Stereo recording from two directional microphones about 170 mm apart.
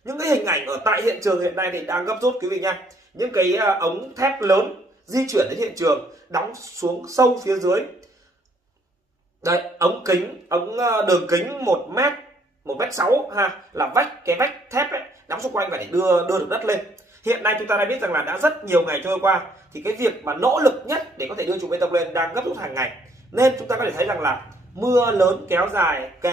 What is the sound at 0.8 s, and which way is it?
Speech, 15° right (ahead or behind).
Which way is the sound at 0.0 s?
15° right (ahead or behind).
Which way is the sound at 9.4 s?
20° right (ahead or behind).